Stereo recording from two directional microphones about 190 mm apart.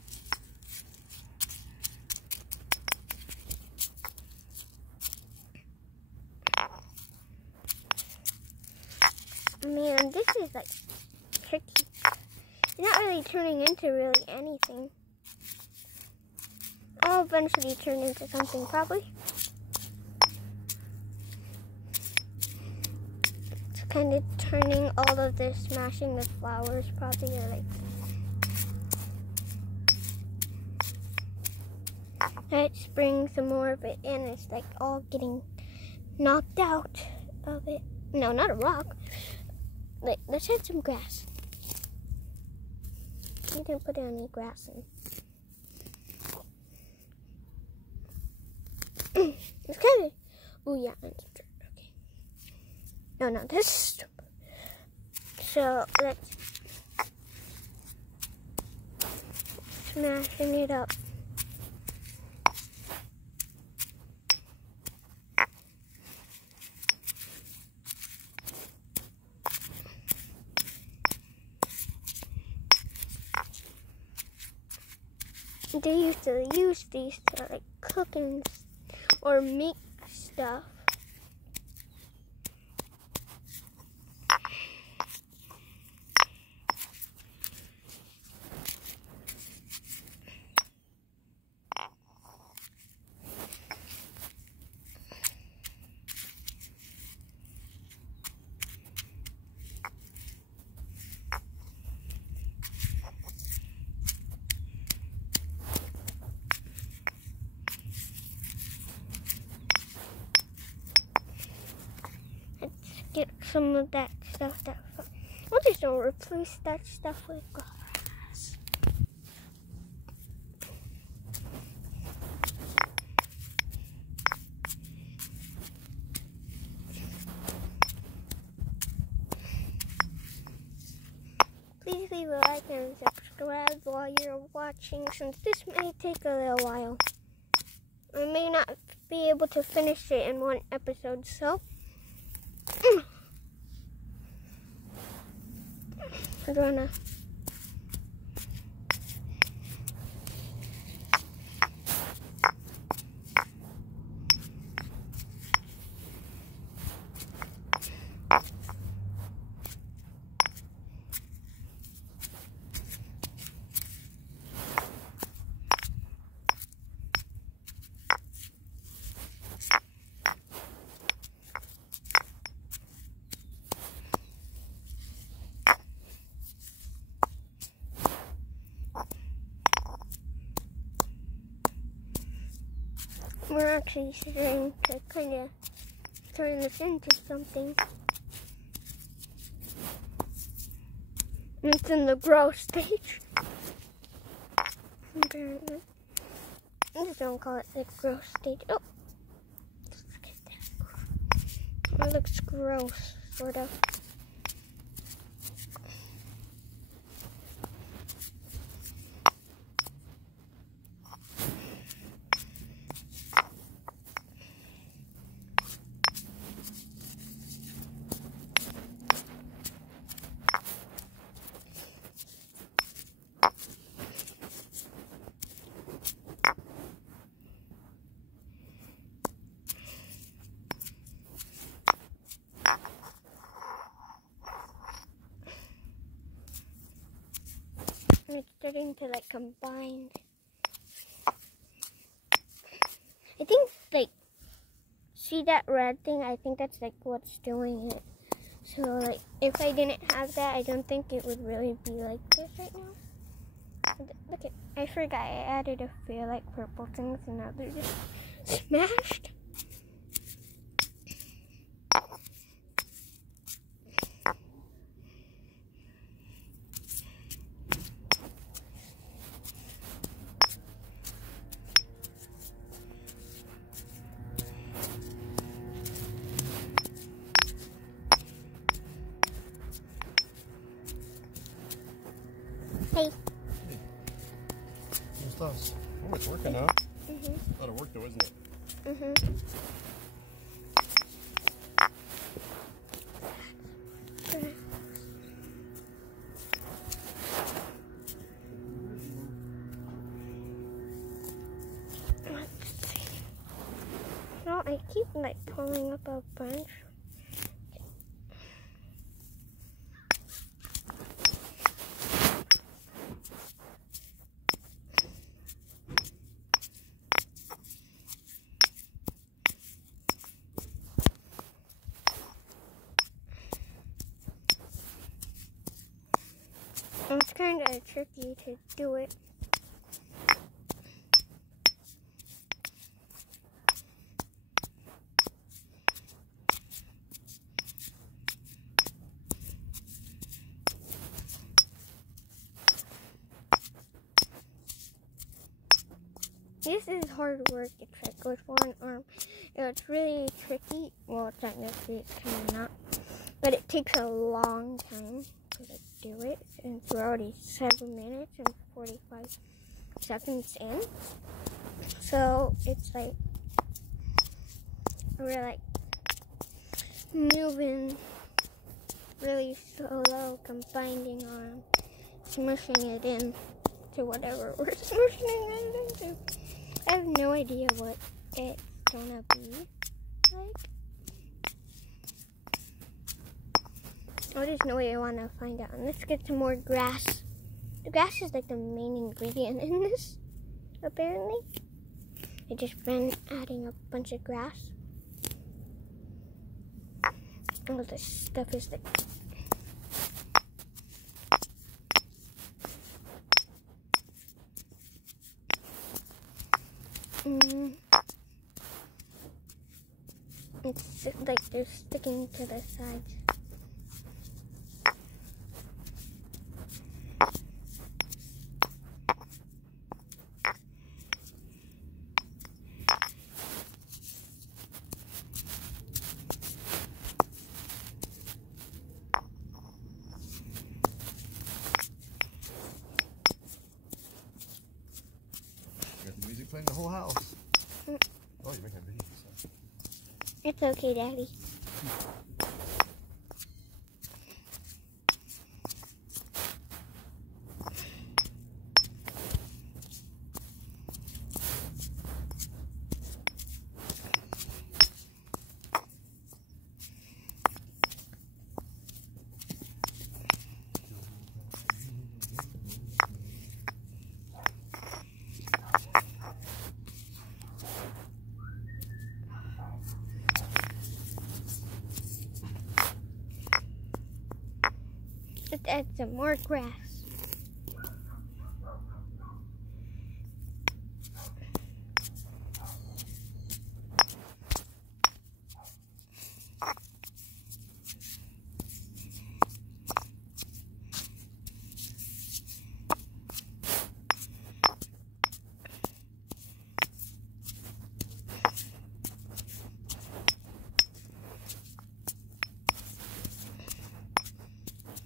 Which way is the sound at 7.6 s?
25° left (ahead or behind).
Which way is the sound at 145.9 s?
15° left (ahead or behind).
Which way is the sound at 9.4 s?
15° left (ahead or behind).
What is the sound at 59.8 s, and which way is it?
Speech, 15° left (ahead or behind).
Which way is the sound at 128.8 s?
15° left (ahead or behind).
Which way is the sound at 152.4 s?
15° left (ahead or behind).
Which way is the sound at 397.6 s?
10° left (ahead or behind).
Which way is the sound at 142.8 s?
15° left (ahead or behind).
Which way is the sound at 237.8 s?
20° left (ahead or behind).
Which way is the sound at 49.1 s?
15° left (ahead or behind).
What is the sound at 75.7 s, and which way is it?
A child's voice, 20° left (ahead or behind).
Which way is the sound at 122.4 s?
20° left (ahead or behind).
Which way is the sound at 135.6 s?
10° left (ahead or behind).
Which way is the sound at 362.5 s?
20° left (ahead or behind).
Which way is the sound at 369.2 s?
15° left (ahead or behind).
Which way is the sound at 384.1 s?
15° left (ahead or behind).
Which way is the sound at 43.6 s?
15° left (ahead or behind).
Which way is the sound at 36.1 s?
25° left (ahead or behind).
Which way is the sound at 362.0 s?
15° left (ahead or behind).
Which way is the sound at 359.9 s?
15° left (ahead or behind).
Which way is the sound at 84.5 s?
30° left (ahead or behind).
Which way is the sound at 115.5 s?
20° left (ahead or behind).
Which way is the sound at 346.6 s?
15° left (ahead or behind).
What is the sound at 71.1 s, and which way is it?
Coin, centre (ahead or behind).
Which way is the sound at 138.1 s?
20° left (ahead or behind).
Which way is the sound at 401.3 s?
20° left (ahead or behind).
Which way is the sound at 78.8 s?
20° left (ahead or behind).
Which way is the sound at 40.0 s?
25° left (ahead or behind).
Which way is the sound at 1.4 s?
15° left (ahead or behind).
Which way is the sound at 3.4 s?
25° left (ahead or behind).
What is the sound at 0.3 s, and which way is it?
Chopping, 15° left (ahead or behind).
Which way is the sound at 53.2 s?
15° left (ahead or behind).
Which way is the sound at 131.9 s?
15° left (ahead or behind).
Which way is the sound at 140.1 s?
Centre (ahead or behind).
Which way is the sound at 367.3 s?
15° left (ahead or behind).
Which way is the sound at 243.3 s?
25° left (ahead or behind).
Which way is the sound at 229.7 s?
20° left (ahead or behind).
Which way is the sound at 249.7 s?
5° left (ahead or behind).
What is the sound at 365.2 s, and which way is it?
Speech, 5° left (ahead or behind).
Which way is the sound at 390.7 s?
5° left (ahead or behind).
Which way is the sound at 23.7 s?
25° left (ahead or behind).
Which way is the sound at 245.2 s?
5° left (ahead or behind).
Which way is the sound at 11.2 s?
15° left (ahead or behind).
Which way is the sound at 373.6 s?
25° left (ahead or behind).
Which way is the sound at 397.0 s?
10° left (ahead or behind).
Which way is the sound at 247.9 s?
20° left (ahead or behind).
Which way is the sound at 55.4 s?
10° left (ahead or behind).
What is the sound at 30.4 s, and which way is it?
Scissors, 20° left (ahead or behind).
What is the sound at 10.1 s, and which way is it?
Speech, 15° left (ahead or behind).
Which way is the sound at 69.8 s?
20° left (ahead or behind).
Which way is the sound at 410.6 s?
15° left (ahead or behind).